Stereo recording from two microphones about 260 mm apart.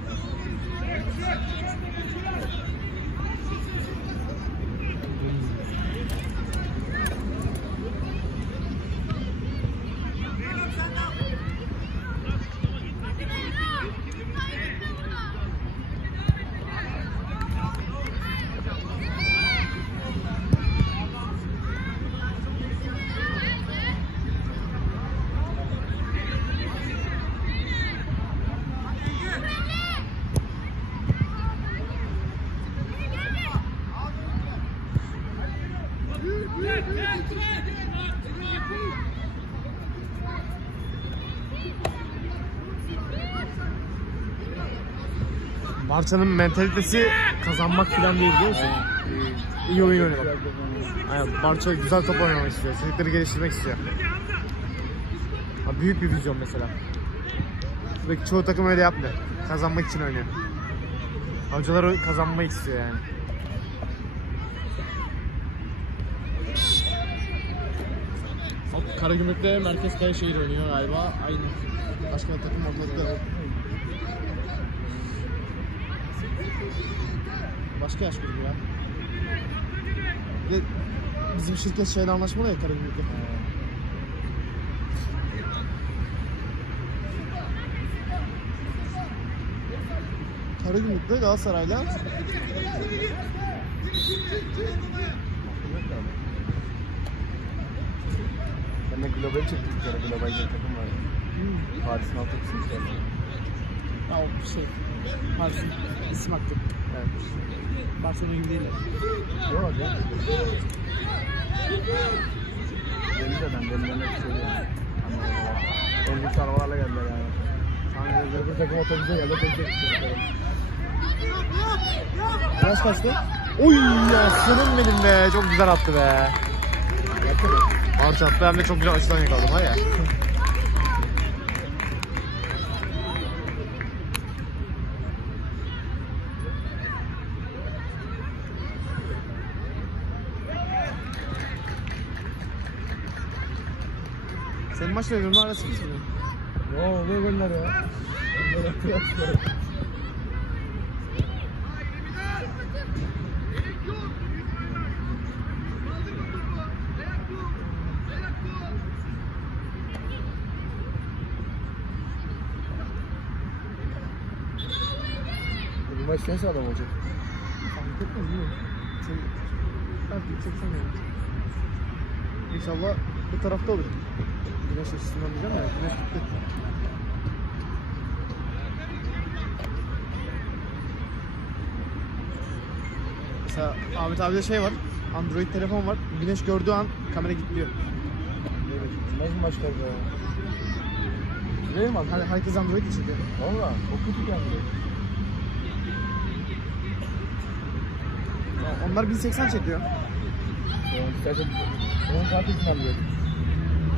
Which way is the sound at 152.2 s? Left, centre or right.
Centre.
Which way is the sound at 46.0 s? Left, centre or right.
Centre.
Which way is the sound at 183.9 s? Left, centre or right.
Centre.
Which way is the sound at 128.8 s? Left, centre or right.
Centre.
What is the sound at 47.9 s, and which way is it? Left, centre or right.
Speech, left.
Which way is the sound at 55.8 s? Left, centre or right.
Left.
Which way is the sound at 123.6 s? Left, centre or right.
Left.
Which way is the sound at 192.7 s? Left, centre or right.
Centre.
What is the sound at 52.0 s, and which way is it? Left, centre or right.
Speech, left.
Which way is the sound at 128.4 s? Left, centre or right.
Centre.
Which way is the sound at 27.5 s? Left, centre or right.
Right.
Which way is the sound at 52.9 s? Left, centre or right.
Centre.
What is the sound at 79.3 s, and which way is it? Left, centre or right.
Vehicle, left.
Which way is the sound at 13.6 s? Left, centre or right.
Centre.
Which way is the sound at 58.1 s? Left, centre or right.
Centre.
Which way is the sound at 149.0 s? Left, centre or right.
Centre.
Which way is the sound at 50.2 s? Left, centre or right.
Left.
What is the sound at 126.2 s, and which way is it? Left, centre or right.
Run, left.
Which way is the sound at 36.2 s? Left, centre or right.
Centre.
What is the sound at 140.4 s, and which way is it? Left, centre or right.
Vehicle, left.